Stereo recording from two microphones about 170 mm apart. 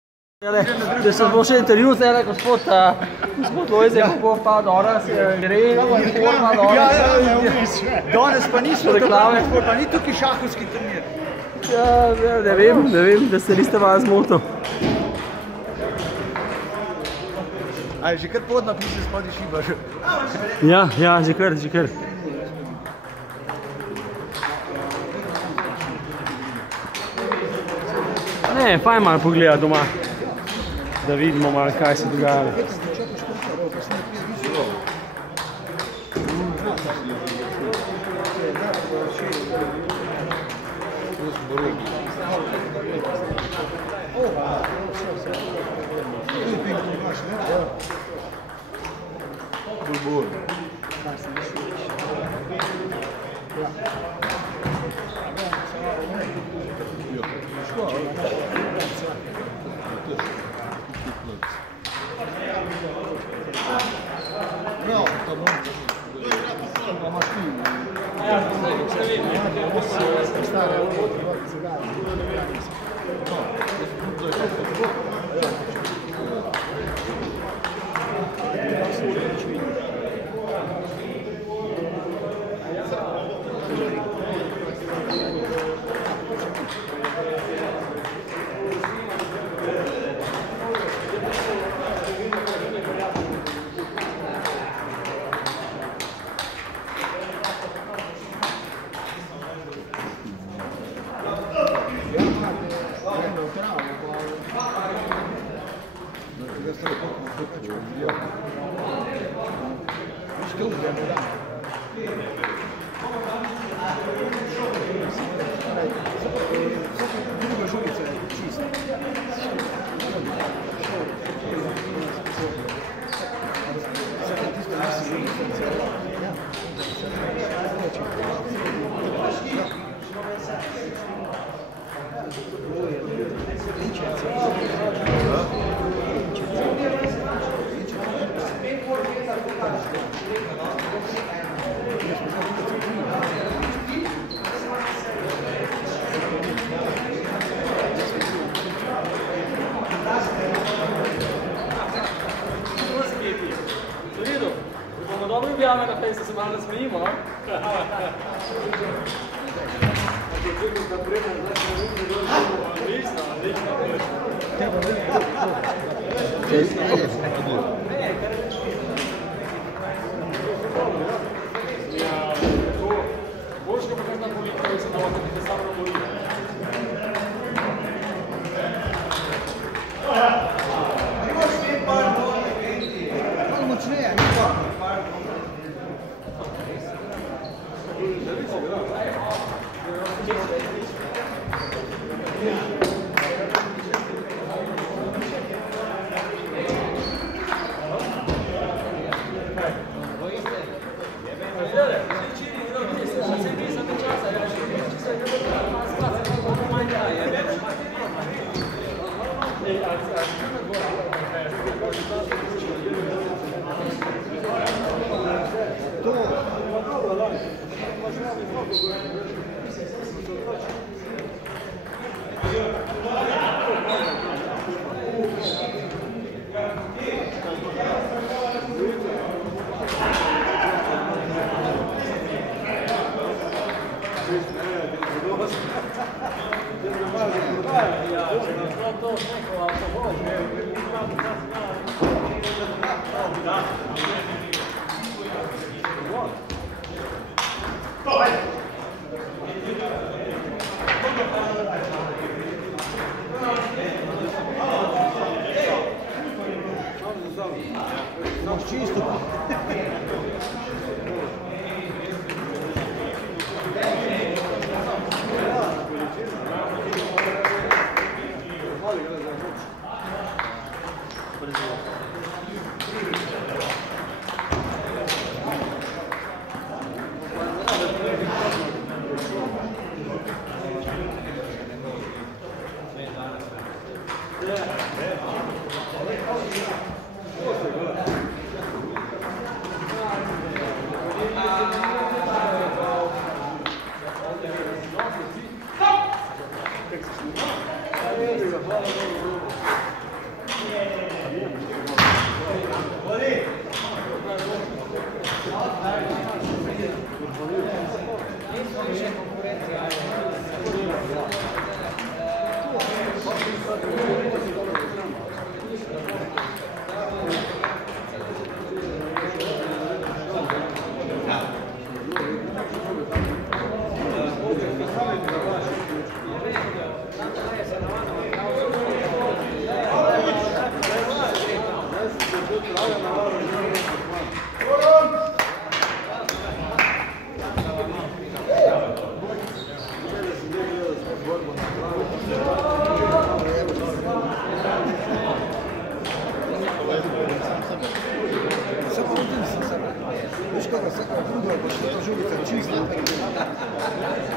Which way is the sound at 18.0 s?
15° right (ahead or behind).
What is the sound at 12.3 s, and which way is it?
Speech, 15° left (ahead or behind).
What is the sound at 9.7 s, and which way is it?
Speech, 10° right (ahead or behind).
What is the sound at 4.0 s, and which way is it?
Speech, 10° right (ahead or behind).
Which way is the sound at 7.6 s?
45° right (ahead or behind).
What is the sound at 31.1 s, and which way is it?
Speech, 10° left (ahead or behind).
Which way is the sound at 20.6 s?
25° left (ahead or behind).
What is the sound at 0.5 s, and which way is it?
Speech, 20° left (ahead or behind).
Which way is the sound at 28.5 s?
10° left (ahead or behind).